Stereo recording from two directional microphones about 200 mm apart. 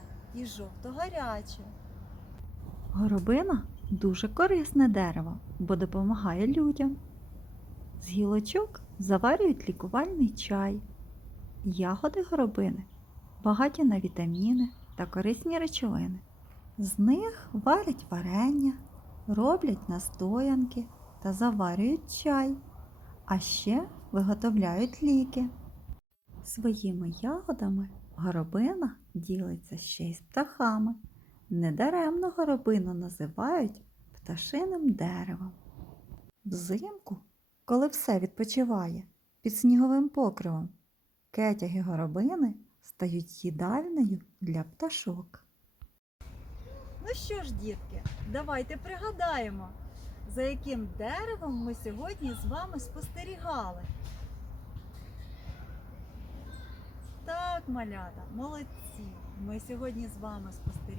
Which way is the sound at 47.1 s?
5° left (ahead or behind).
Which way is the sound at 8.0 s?
5° right (ahead or behind).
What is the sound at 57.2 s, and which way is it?
Speech, centre (ahead or behind).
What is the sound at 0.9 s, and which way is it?
A woman's voice, 5° left (ahead or behind).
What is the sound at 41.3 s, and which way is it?
Speech, 15° right (ahead or behind).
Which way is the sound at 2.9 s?
10° right (ahead or behind).